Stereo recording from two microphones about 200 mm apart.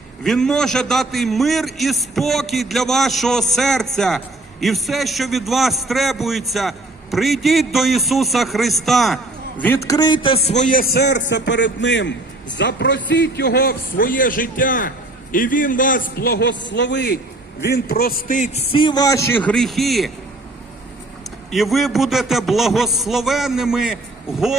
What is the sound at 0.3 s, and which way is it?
A man's voice, 5° left (ahead or behind).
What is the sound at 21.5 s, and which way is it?
A man's voice, centre (ahead or behind).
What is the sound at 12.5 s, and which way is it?
A man's voice, 60° left (ahead or behind).